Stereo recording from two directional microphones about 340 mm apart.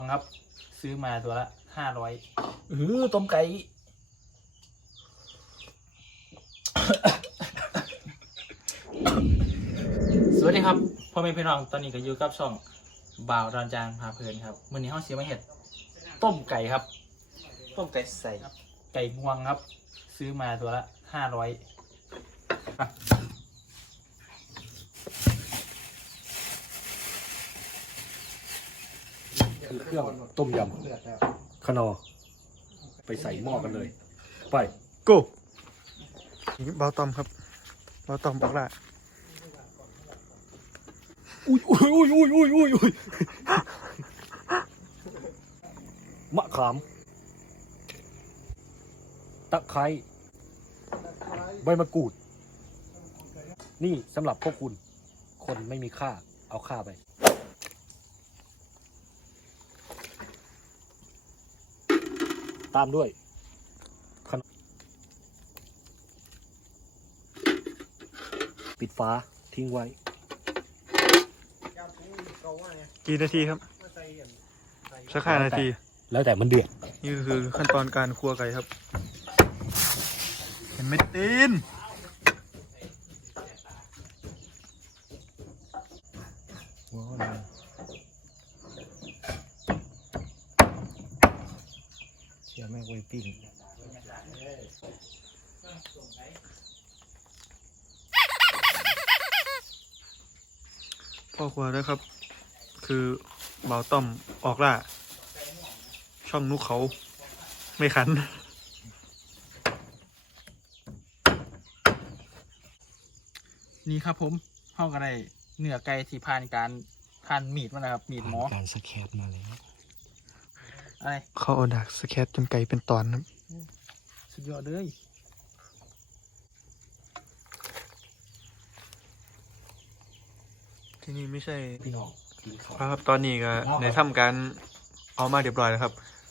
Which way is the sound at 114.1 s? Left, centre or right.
Left.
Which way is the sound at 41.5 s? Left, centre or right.
Centre.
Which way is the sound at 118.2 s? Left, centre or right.
Right.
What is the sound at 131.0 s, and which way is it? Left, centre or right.
Speech, centre.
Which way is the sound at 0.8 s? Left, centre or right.
Centre.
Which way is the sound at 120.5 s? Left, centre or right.
Centre.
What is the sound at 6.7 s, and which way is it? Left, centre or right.
Cough, centre.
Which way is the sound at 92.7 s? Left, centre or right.
Right.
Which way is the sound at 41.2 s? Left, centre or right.
Centre.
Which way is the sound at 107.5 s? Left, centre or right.
Centre.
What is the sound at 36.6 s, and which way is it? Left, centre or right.
Speech, centre.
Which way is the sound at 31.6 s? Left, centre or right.
Centre.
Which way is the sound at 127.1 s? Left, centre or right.
Centre.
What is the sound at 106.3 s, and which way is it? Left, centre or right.
Speech, centre.